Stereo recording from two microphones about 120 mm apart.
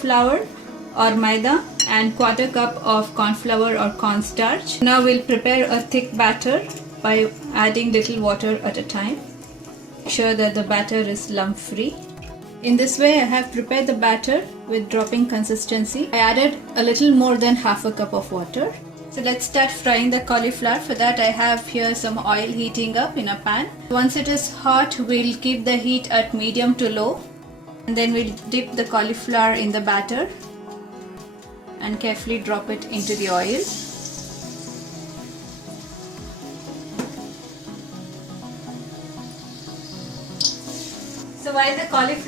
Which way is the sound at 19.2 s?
45° right (ahead or behind).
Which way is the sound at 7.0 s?
45° right (ahead or behind).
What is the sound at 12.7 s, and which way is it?
Speech, 65° right (ahead or behind).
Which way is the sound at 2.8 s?
40° right (ahead or behind).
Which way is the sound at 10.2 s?
45° right (ahead or behind).